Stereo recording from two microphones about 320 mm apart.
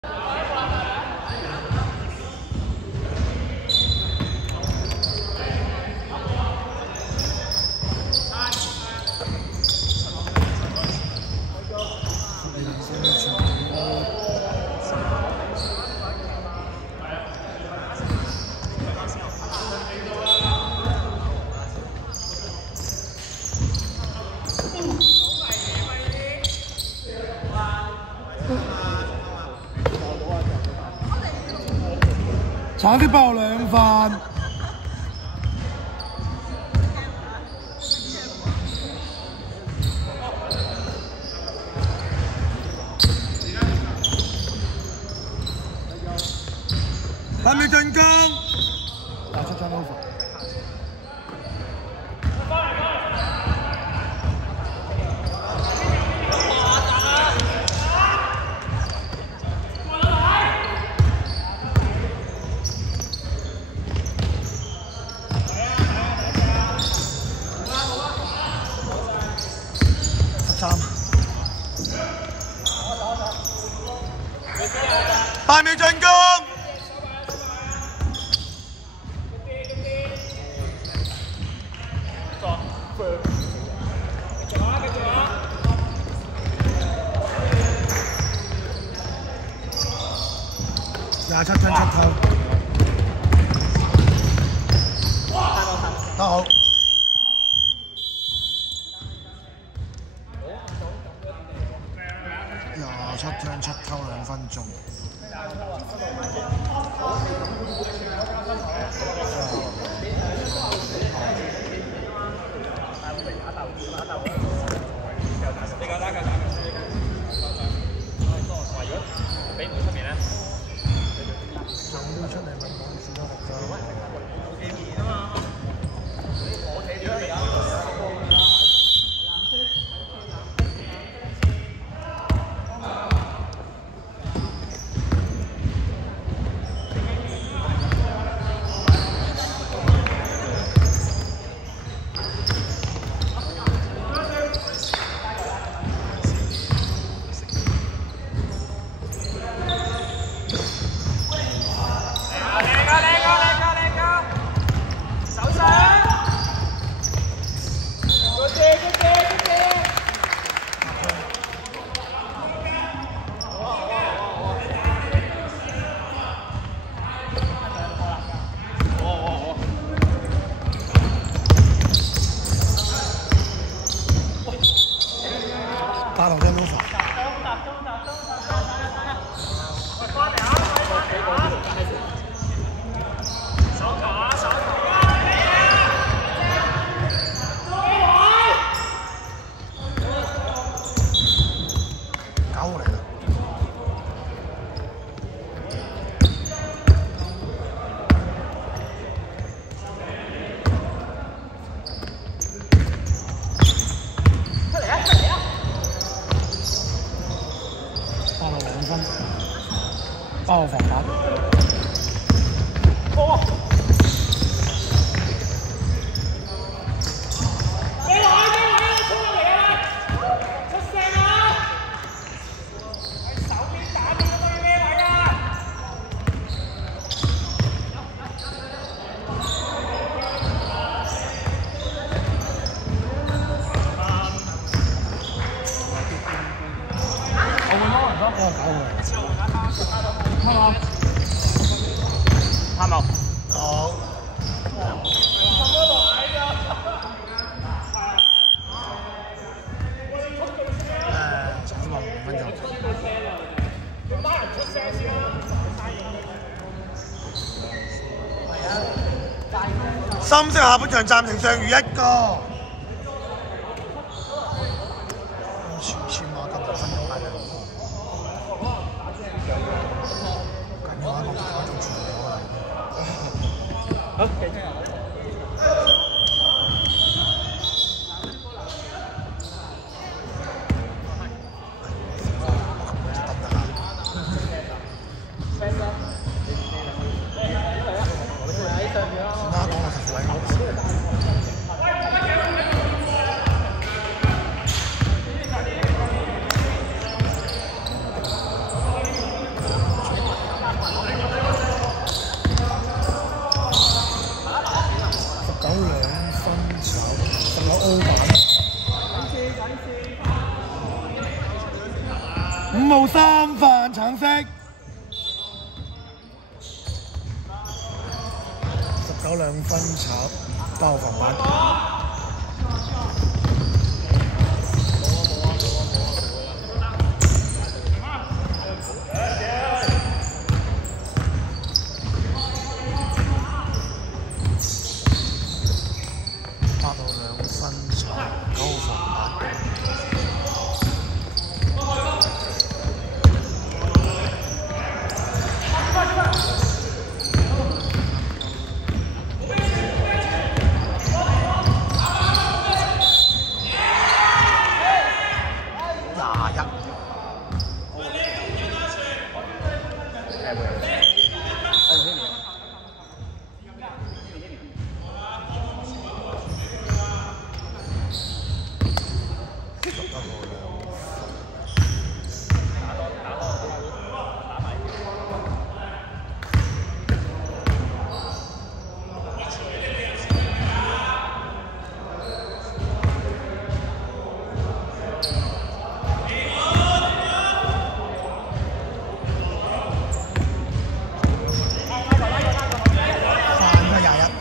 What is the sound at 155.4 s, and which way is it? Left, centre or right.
Basketball bounce, centre.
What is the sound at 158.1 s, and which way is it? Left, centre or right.
Basketball bounce, left.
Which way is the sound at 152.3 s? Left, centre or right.
Centre.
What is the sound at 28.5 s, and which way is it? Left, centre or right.
Speech, centre.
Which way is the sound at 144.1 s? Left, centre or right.
Centre.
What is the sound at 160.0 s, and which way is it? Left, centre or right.
Music, left.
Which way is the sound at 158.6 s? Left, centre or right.
Centre.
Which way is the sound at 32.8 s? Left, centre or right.
Centre.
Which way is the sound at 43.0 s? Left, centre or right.
Centre.